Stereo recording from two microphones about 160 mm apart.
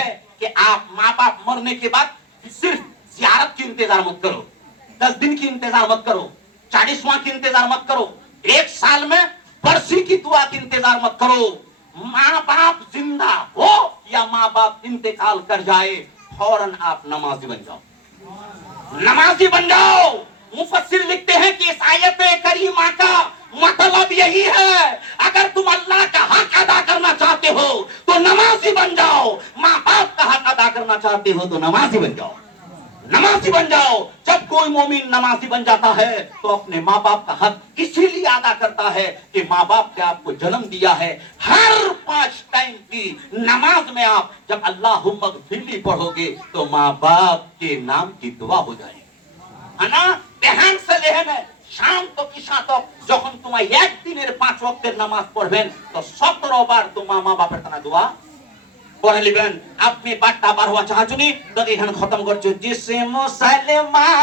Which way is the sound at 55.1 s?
30° left (ahead or behind).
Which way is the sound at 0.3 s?
25° left (ahead or behind).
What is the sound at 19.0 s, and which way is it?
Speech, 25° left (ahead or behind).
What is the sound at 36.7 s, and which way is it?
A man's voice, 30° left (ahead or behind).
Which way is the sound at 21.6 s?
30° left (ahead or behind).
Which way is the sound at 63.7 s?
25° left (ahead or behind).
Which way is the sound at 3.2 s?
25° left (ahead or behind).